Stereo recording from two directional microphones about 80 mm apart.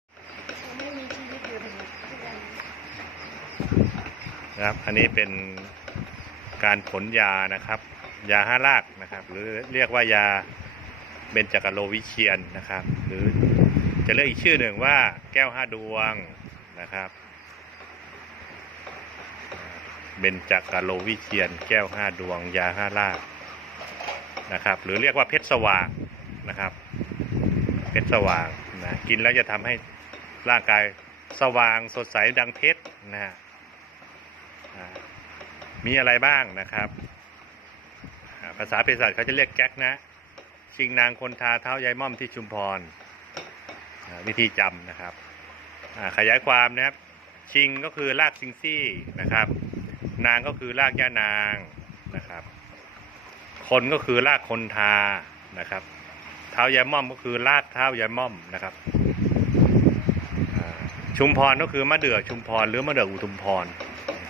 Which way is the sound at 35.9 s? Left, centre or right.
Left.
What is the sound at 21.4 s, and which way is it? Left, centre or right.
Speech, centre.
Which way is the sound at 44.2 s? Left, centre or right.
Left.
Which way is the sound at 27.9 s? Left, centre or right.
Left.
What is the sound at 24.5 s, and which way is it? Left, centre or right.
A man's voice, centre.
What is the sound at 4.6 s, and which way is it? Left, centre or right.
Speech, left.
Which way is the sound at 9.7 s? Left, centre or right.
Centre.